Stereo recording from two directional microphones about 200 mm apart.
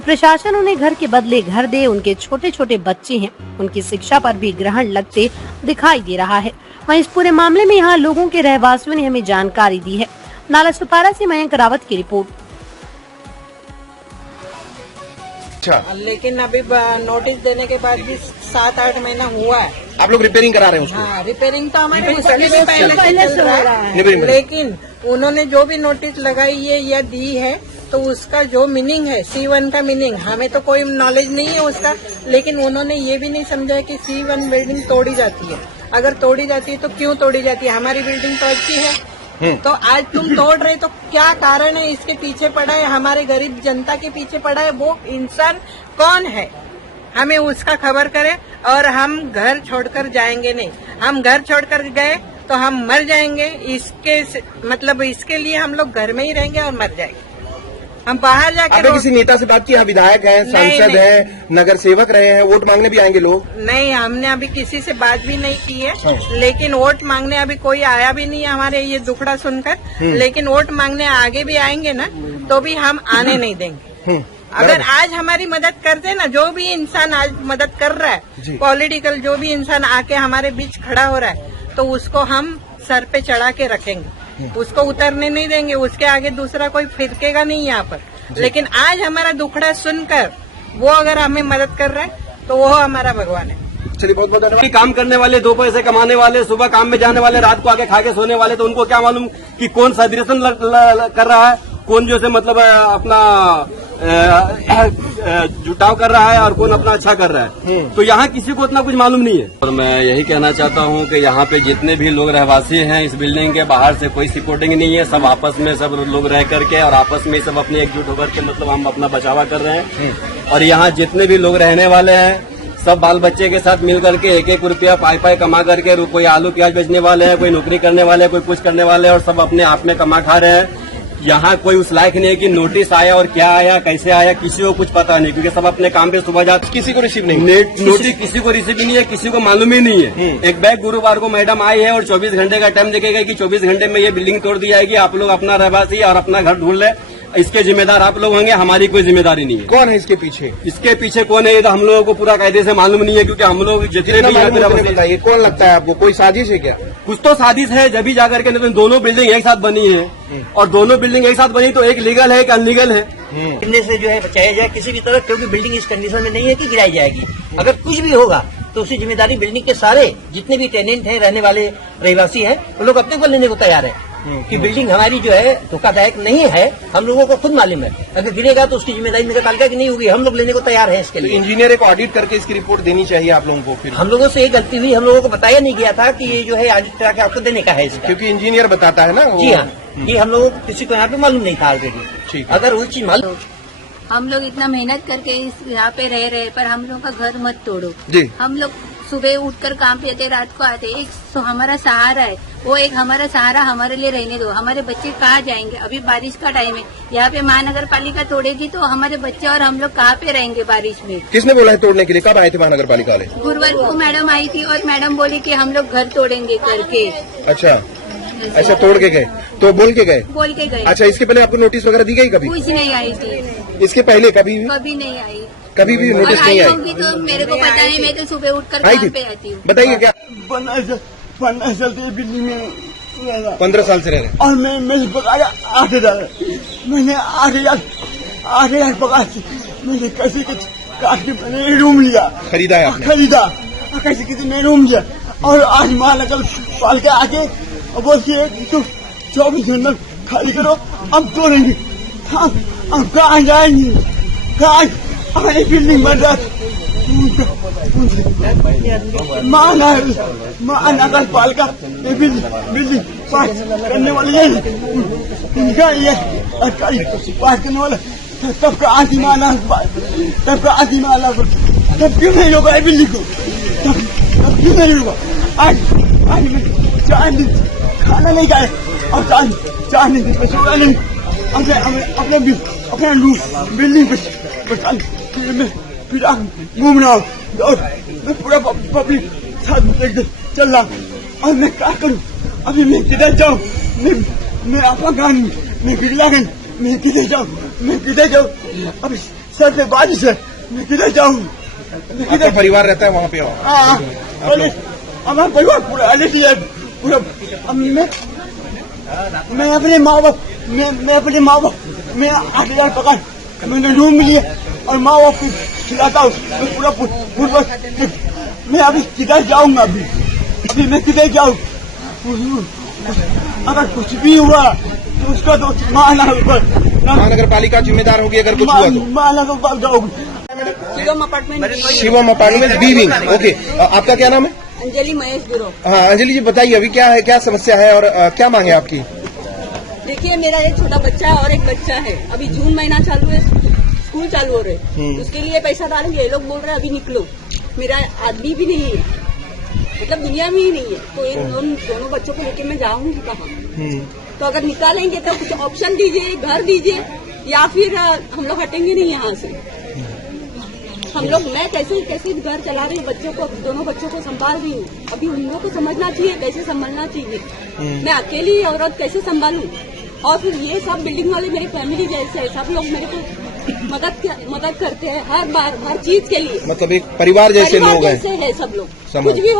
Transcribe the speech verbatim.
प्रशासन उन्हें घर के बदले घर दे, उनके छोटे छोटे बच्चे हैं, उनकी शिक्षा पर भी ग्रहण लगते दिखाई दे रहा है। वहीं इस पूरे मामले में यहाँ लोगों के रहवासियों ने हमें जानकारी दी है। नाला सुपारा से मयंक रावत की रिपोर्ट। अच्छा, लेकिन अभी नोटिस देने के बाद भी सात आठ महीना हुआ है। आप लोग रिपेयरिंग करा रहे हैं उसको? हाँ, रिपेयरिंग तो हमारे पहले से चल रहा है, लेकिन उन्होंने जो भी नोटिस लगाई है या दी है तो उसका जो मीनिंग है, सी वन का मीनिंग, हमें तो कोई नॉलेज नहीं है उसका, लेकिन उन्होंने ये भी नहीं समझा कि सी वन बिल्डिंग तोड़ी जाती है। अगर तोड़ी जाती है तो क्यों तोड़ी जाती है? हमारी बिल्डिंग तो अच्छी है, तो आज तुम तोड़ रहे तो क्या कारण है? इसके पीछे पड़ा है, हमारे गरीब जनता के पीछे पड़ा है, वो इंसान कौन है? हमें उसका खबर करें और हम घर छोड़कर जाएंगे नहीं। हम घर छोड़कर गए तो हम मर जाएंगे, इसके मतलब इसके लिए हम लोग घर में ही रहेंगे और मर जाएंगे। हम बाहर जाके आपने किसी नेता से बात की? विधायक हैं, सांसद हैं, नगर सेवक रहे हैं, वोट मांगने भी आएंगे लोग? नहीं, हमने अभी किसी से बात भी नहीं की है। हाँ। लेकिन वोट मांगने अभी कोई आया भी नहीं है हमारे ये दुखड़ा सुनकर, लेकिन वोट मांगने आगे भी आएंगे ना तो भी हम आने नहीं देंगे। अगर आज हमारी मदद करते ना, जो भी इंसान आज मदद कर रहा है, पॉलिटिकल जो भी इंसान आके हमारे बीच खड़ा हो रहा है, तो उसको हम सर पे चढ़ा के रखेंगे, उसको उतरने नहीं देंगे, उसके आगे दूसरा कोई फिरकेगा नहीं यहाँ पर। लेकिन आज हमारा दुखड़ा सुनकर वो अगर हमें मदद कर रहा है तो वो हमारा भगवान है। चलिए, बहुत बहुत धन्यवाद। काम करने वाले, दो पैसे कमाने वाले, सुबह काम में जाने वाले, रात को आके खा के सोने वाले, तो उनको क्या मालूम कि कौन सदृशन कर रहा है, कौन जो से मतलब अपना जुटाव कर रहा है और कौन अपना अच्छा कर रहा है। तो यहाँ किसी को उतना कुछ मालूम नहीं है। और मैं यही कहना चाहता हूँ कि यहाँ पे जितने भी लोग रहवासी हैं इस बिल्डिंग के, बाहर से कोई सपोर्टिंग नहीं है, सब आपस में सब लोग रह करके और आपस में सब अपने एकजुट होकर के मतलब हम अपना बचावा कर रहे हैं। और यहाँ जितने भी लोग रहने वाले हैं सब बाल बच्चे के साथ मिल करके एक एक रुपया पाई पाई कमा करके, कोई आलू प्याज बेचने वाले हैं, कोई नौकरी करने वाले हैं, कोई कुछ करने वाले हैं, और सब अपने आप में कमा खा रहे हैं। यहाँ कोई उस लायक नहीं है कि नोटिस आया और क्या आया, कैसे आया, किसी को कुछ पता नहीं, क्योंकि सब अपने काम पे सुबह जाते, किसी को रिसीव नहीं, नोटिस किसी को रिसीव नहीं है, किसी को मालूम ही नहीं है। एक बैग गुरुवार को मैडम आई है और चौबीस घंटे का टाइम देखेगा कि चौबीस घंटे में ये बिल्डिंग तोड़ दी जाएगी, आप लोग अपना रहवासी और अपना घर ढूंढ ले, इसके जिम्मेदार आप लोग होंगे, हमारी कोई जिम्मेदारी नहीं है। कौन है इसके पीछे? इसके पीछे कौन है ये तो हम लोगों को पूरा कायदे से मालूम नहीं है, क्योंकि हम लोग जितने भी बताइए, कौन लगता है आपको? कोई साजिश है क्या? कुछ तो साजिश है, जब भी जाकर के दोनों बिल्डिंग एक साथ बनी है, और दोनों बिल्डिंग एक साथ बनी तो एक लीगल है एक अनलीगल है। गिरने से जो है बचाया जाए किसी भी तरह, क्योंकि बिल्डिंग इस कंडीशन में नहीं है कि गिराई जाएगी। अगर कुछ भी होगा तो उसकी जिम्मेदारी बिल्डिंग के सारे जितने भी टेनेंट हैं, रहने वाले रहवासी हैं, वो लोग अपने को लेने को तैयार है कि बिल्डिंग हमारी जो है धोखादायक नहीं है, हम लोगों को खुद मालूम है। अगर गिरेगा तो उसकी जिम्मेदारी नगर पालिका की नहीं होगी, हम लोग लेने को तैयार है इसके लिए। इंजीनियर को ऑडिट करके इसकी रिपोर्ट देनी चाहिए आप लोगों को। फिर हम लोगों से एक गलती हुई, हम लोगों को बताया नहीं गया था कि ये जो है ऑडिट करा के आपको देने का है इसका, क्योंकि इंजीनियर बताता है ना। जी हाँ, ये हम लोगों को किसी को यहाँ पे मालूम नहीं था ऑलरेडी। अगर वो चीज मालूम हम लोग इतना मेहनत करके इस यहाँ पे रह रहे, पर हम लोग का घर मत तोड़ो जी। हम लोग सुबह उठकर काम पे जाते, रात को आते, एक तो हमारा सहारा है, वो एक हमारा सहारा हमारे लिए रहने दो। हमारे बच्चे कहाँ जाएंगे? अभी बारिश का टाइम है, यहाँ पे महानगर पालिका तोड़ेगी तो हमारे बच्चे और हम लोग कहाँ पे रहेंगे बारिश में? किसने बोला है तोड़ने के लिए? कब आए थे महानगर पालिका वाले? गुरुवार को मैडम आई थी और मैडम बोली कि हम लोग घर तोड़ेंगे करके। अच्छा अच्छा, तोड़ के गए तो बोल के गए? बोल के गए। अच्छा, इसके पहले आपको नोटिस वगैरह दी गई? कभी कुछ नहीं आई थी इसके पहले? कभी कभी नहीं आई, कभी भी नोटिस नहीं आई होगी तो मेरे को पता है, मैं तो सुबह उठकर काम पे आती हूँ। बताइए क्या? पंद्रह साल से दिल्ली में पंद्रह साल से रह रहे और मैं मैंने पकाया आठ हजार मैंने आठ हजार आठ हजार पकाया, मैंने कैसे काट के मैंने रूम लिया, खरीदा है खरीदा कैसे किसी ने रूम लिया। और आज महानगर पालिका आके बोलती तो चौबीस घंटे खाली करो, अब तोड़ेंगे। अब कहाँ जाएंगे? कहाँ हमारी बिल्डिंग बन रहा महानगर पालिका बिल्डिंग पास करने वाली है, इनका ये पास करने वाला तब का आदि माना तब का आदि माना तब क्यों नहीं होगा बिल्डिंग को? तब तब क्यों नहीं होगा? आज आज में चार दिन खाना नहीं खाए और चार चार दिन सोया नहीं, अपने अपने अपने बिल्डिंग पे फिर घूम रहा हूँ और मैं पूरा पब्लिक साथ चल रहा और मैं क्या करूँ? अभी मैं किधर जाऊँ? मैं मैं आपका गान मैं गिरलागंज मैं किधर जाऊँ? मैं किधर जाऊँ? अभी सर से बारिश है, मैं किधर जाऊँ? किधर परिवार रहता है वहाँ पे? हाँ, हमारा परिवार पूरा अलग है पूरा। मैं मैं अपने माँ बाप मैं मैं अपने माँ बाप मैं आठ हजार पकड़ मैंने रूम लिया और माँ बाप को खिलाता हूँ। मैं पूरा पूरा मैं अभी किधर जाऊँगा? अभी अभी मैं किधर जाऊँ? अगर कुछ भी हुआ तो उसका तो महानगर पालिका जिम्मेदार होगी। अगर कुछ हुआ तो महानगर पालिका होगी। Shivam apartment Shivam apartment B wing. Okay, आपका क्या नाम है? अंजलि महेश गुरु। हाँ अंजलि जी, बताइए अभी क्या है, क्या समस्या है और आ, क्या मांगे आपकी? देखिए, मेरा एक छोटा बच्चा और एक बच्चा है, अभी जून महीना चालू है, स्कूल चालू हो रहे, उसके लिए पैसा डालेंगे, ये लोग बोल रहे हैं अभी निकलो। मेरा आदमी भी नहीं है, मतलब दुनिया में ही नहीं है, तो इन दोनों बच्चों को लेके मैं जाऊंगी कहाँ? तो अगर निकालेंगे तो कुछ ऑप्शन दीजिए, घर दीजिए, या फिर हम लोग हटेंगे नहीं यहाँ से। हम लोग मैं कैसे कैसे घर चला रही हूँ, बच्चों को दोनों बच्चों को संभाल रही हूँ, अभी उन लोगों को समझना चाहिए कैसे संभालना चाहिए। मैं अकेली औरत कैसे संभालूं? और फिर ये सब बिल्डिंग वाले मेरी फैमिली जैसे है, सब लोग मेरे को मदद मदद करते हैं हर बार हर चीज के लिए, मतलब एक परिवार जैसे लोग हैं, है सब लोग कुछ भी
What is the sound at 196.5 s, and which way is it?
A woman's voice, 25° left (ahead or behind).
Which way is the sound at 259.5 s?
25° left (ahead or behind).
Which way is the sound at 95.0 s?
25° left (ahead or behind).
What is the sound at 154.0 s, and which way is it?
A man's voice, 55° left (ahead or behind).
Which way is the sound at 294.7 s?
35° left (ahead or behind).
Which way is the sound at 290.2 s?
30° left (ahead or behind).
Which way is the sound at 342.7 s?
30° left (ahead or behind).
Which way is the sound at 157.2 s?
25° left (ahead or behind).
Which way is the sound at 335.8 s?
55° left (ahead or behind).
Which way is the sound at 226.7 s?
30° left (ahead or behind).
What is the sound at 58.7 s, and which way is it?
A man's voice, 55° left (ahead or behind).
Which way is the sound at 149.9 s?
60° left (ahead or behind).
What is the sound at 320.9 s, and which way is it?
A man's voice, 25° left (ahead or behind).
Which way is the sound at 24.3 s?
15° left (ahead or behind).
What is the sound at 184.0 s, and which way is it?
Speech, 25° left (ahead or behind).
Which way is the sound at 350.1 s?
25° left (ahead or behind).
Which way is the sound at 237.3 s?
20° left (ahead or behind).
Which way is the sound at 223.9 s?
60° left (ahead or behind).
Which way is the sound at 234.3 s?
25° left (ahead or behind).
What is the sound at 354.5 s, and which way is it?
Speech, 30° left (ahead or behind).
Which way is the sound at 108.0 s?
Centre (ahead or behind).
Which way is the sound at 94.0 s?
55° left (ahead or behind).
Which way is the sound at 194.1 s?
25° left (ahead or behind).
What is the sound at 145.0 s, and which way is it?
A man's voice, 30° left (ahead or behind).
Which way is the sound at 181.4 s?
60° left (ahead or behind).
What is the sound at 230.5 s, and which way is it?
A man's voice, 25° left (ahead or behind).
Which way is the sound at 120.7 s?
20° left (ahead or behind).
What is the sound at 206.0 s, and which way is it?
A woman's voice, 25° left (ahead or behind).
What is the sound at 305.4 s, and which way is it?
A man's voice, 25° left (ahead or behind).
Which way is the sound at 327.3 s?
60° left (ahead or behind).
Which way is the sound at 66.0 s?
30° left (ahead or behind).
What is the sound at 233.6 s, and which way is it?
A man's voice, 65° left (ahead or behind).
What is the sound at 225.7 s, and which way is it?
A man's voice, 55° left (ahead or behind).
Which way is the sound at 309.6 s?
25° left (ahead or behind).